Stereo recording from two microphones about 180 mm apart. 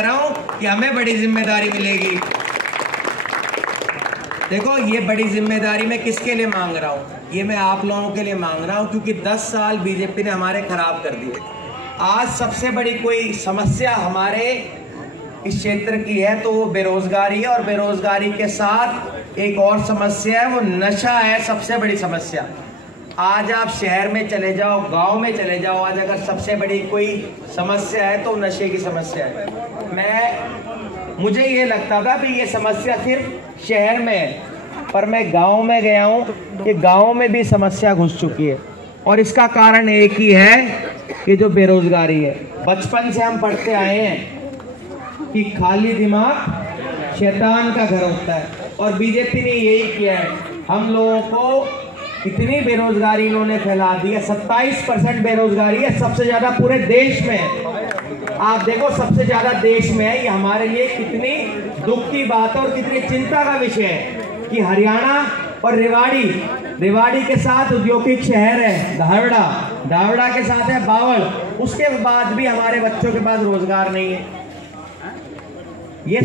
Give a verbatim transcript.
रहा हूं कि हमें बड़ी जिम्मेदारी मिलेगी। देखो ये बड़ी जिम्मेदारी मैं किसके लिए मांग रहा हूं? ये मैं आप लोगों के लिए मांग रहा हूं, क्योंकि दस साल बीजेपी ने हमारे खराब कर दिए। आज सबसे बड़ी कोई समस्या हमारे इस क्षेत्र की है तो वो बेरोजगारी है, और बेरोजगारी के साथ एक और समस्या है, वो नशा है सबसे बड़ी समस्या। आज आप शहर में चले जाओ, गांव में चले जाओ, आज अगर सबसे बड़ी कोई समस्या है तो नशे की समस्या है। मैं मुझे ये लगता था कि ये समस्या सिर्फ शहर में है, पर मैं गांव में गया हूँ कि गांव में भी समस्या घुस चुकी है, और इसका कारण एक ही है कि जो बेरोजगारी है। बचपन से हम पढ़ते आए हैं कि खाली दिमाग शैतान का घर होता है, और बीजेपी ने यही किया है। हम लोगों को इतनी बेरोजगारी इन्होंने फैला दी है, सत्ताईस परसेंट बेरोजगारी है, सबसे ज्यादा पूरे देश में है। आप देखो सबसे ज्यादा देश में है, ये हमारे लिए कितनी दुख की बात है और कितनी चिंता का विषय है कि हरियाणा और रेवाड़ी रेवाड़ी के साथ औद्योगिक शहर है धावड़ा, धावड़ा के साथ है बावल, उसके बाद भी हमारे बच्चों के पास रोजगार नहीं है। ये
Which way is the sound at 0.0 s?
65° right (ahead or behind).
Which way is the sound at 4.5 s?
65° right (ahead or behind).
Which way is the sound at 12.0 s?
70° right (ahead or behind).